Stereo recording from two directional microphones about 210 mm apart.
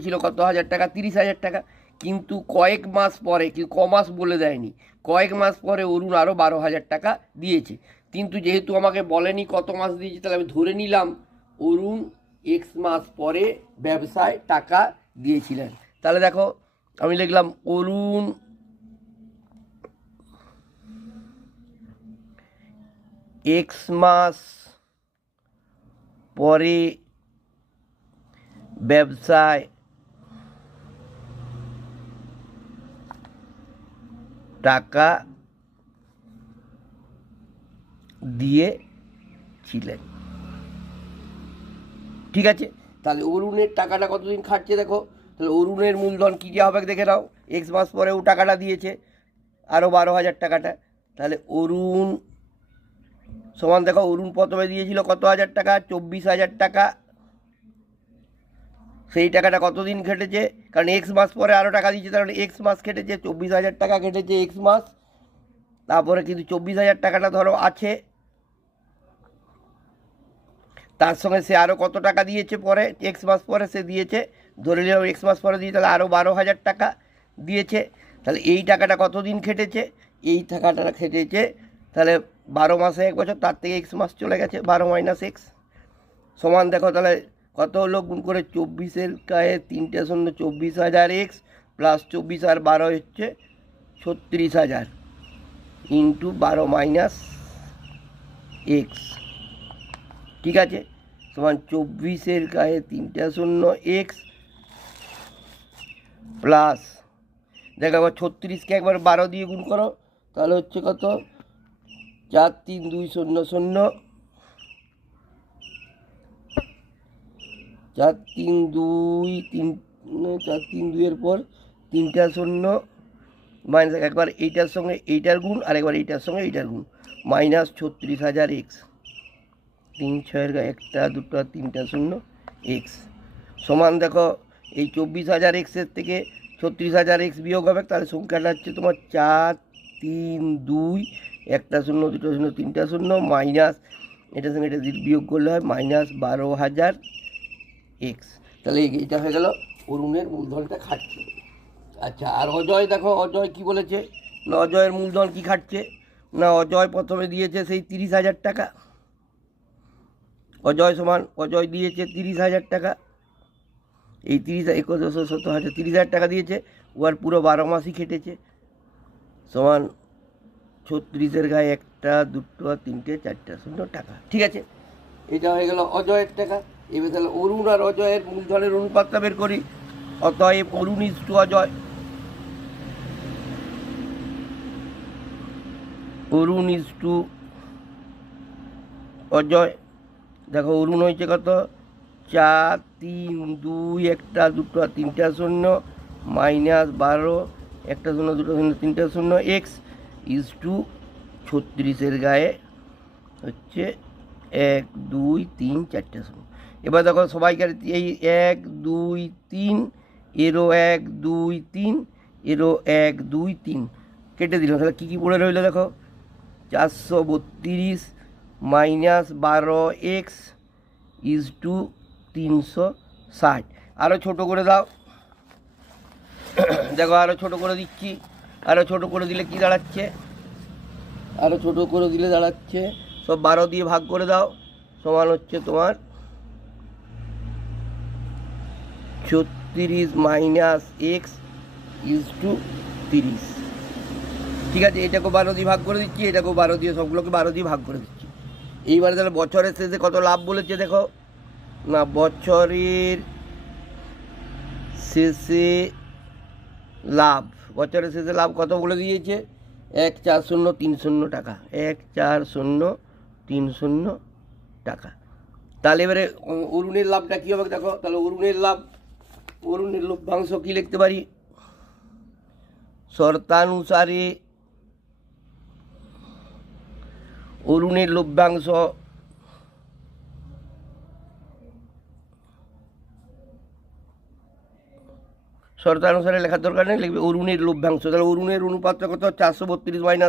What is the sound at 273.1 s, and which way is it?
A man's voice, 15° right (ahead or behind).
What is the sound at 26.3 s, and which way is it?
Speech, 5° right (ahead or behind).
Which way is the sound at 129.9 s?
5° right (ahead or behind).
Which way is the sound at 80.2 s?
15° right (ahead or behind).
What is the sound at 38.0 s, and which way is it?
Speech, 10° right (ahead or behind).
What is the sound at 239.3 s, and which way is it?
Speech, 10° right (ahead or behind).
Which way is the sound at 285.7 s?
5° right (ahead or behind).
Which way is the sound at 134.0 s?
10° right (ahead or behind).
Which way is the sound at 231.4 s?
20° right (ahead or behind).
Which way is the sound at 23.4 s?
10° right (ahead or behind).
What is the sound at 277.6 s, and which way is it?
A man's voice, 10° right (ahead or behind).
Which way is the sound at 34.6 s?
10° right (ahead or behind).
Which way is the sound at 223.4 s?
5° right (ahead or behind).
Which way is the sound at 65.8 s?
10° right (ahead or behind).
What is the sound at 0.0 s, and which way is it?
A man's voice, 5° right (ahead or behind).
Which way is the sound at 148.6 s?
20° right (ahead or behind).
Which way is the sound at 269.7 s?
10° right (ahead or behind).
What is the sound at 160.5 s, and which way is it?
Speech, 10° right (ahead or behind).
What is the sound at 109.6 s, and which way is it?
Speech, 20° right (ahead or behind).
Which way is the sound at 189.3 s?
5° right (ahead or behind).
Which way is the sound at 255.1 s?
15° right (ahead or behind).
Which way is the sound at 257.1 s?
10° right (ahead or behind).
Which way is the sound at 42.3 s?
10° right (ahead or behind).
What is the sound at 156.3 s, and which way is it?
Speech, 10° right (ahead or behind).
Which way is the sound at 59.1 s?
10° right (ahead or behind).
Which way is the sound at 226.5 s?
Centre (ahead or behind).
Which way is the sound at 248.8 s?
25° right (ahead or behind).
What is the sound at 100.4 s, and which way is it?
Speech, 10° right (ahead or behind).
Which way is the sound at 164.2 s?
10° right (ahead or behind).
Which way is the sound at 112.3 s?
20° right (ahead or behind).